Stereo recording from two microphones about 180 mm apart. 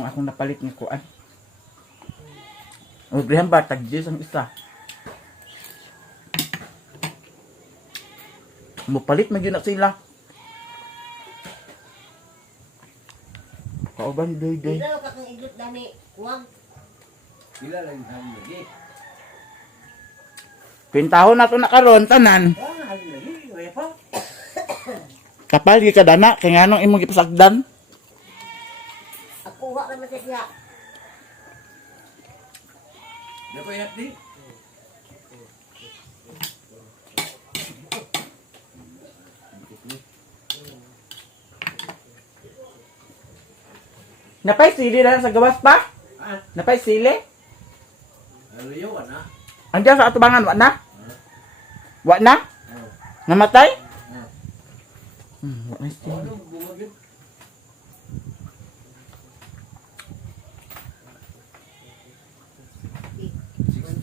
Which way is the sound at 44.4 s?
20° left (ahead or behind).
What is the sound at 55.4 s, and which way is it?
Speech, 25° left (ahead or behind).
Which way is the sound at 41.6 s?
45° left (ahead or behind).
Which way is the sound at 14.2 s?
5° left (ahead or behind).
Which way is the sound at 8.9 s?
15° left (ahead or behind).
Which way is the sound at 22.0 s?
60° left (ahead or behind).